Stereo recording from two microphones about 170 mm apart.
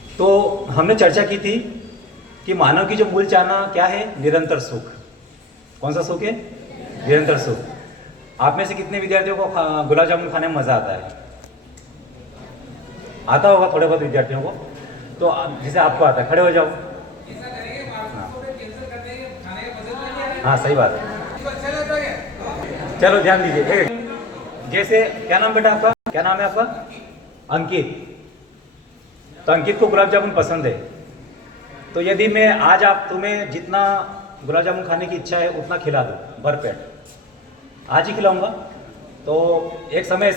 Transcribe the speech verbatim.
तो हमने चर्चा की थी कि मानव की जो मूल चाहना क्या है, निरंतर सुख। कौन सा सुख है? निरंतर सुख। आप में से कितने विद्यार्थियों को गुलाब जामुन खाने में मज़ा आता है? आता होगा थोड़े बहुत विद्यार्थियों को। तो जैसे आपको आता है, खड़े हो जाओ। हाँ सही बात है। चलो ध्यान दीजिए। जैसे क्या नाम बेटा आपका? क्या नाम है आपका? अंकित। तो अंकित को गुलाब जामुन पसंद है। तो यदि मैं आज आप तुम्हें जितना गुलाब जामुन खाने की इच्छा है उतना खिला दूँ भरपेट, आज ही खिलाऊंगा, तो एक समय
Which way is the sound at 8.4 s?
55° right (ahead or behind).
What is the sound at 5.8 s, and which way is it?
A man's voice, 55° right (ahead or behind).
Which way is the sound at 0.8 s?
60° right (ahead or behind).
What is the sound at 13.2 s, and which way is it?
A man's voice, 55° right (ahead or behind).